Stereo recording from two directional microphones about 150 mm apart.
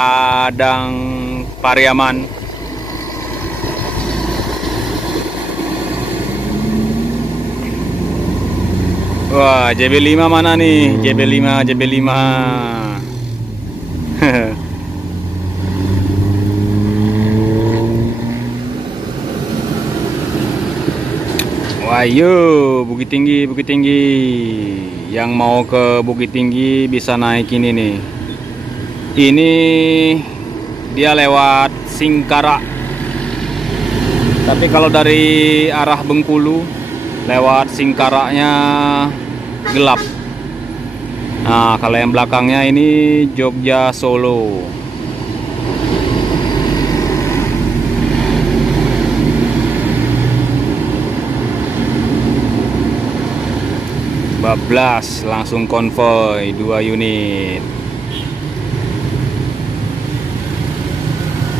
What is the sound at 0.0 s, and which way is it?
Mantra, 5° left (ahead or behind).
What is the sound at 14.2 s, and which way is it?
Vehicle, centre (ahead or behind).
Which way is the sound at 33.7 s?
5° right (ahead or behind).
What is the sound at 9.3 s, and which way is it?
Speech, centre (ahead or behind).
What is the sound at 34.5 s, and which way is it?
Speech, 30° left (ahead or behind).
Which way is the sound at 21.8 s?
Centre (ahead or behind).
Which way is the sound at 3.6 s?
5° left (ahead or behind).